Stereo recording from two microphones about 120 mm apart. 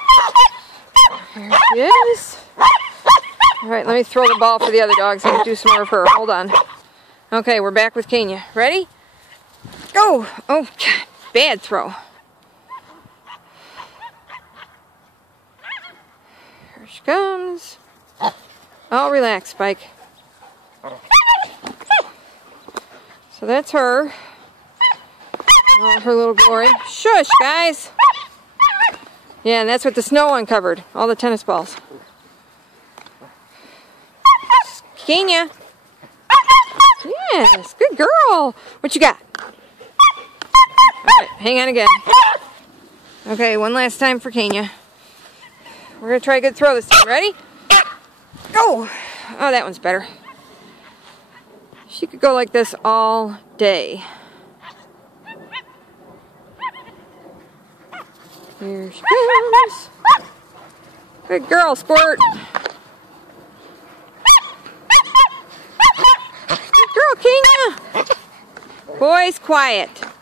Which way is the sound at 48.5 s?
15° left (ahead or behind).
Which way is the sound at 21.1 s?
60° right (ahead or behind).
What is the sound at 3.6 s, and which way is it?
Speech, 10° left (ahead or behind).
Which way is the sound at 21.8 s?
55° right (ahead or behind).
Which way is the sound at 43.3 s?
10° left (ahead or behind).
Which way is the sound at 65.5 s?
90° right.